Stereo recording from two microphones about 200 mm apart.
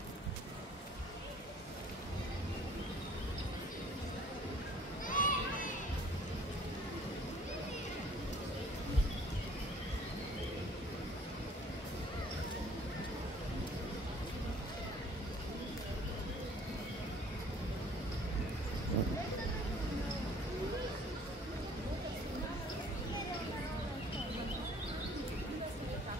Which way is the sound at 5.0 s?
40° left (ahead or behind).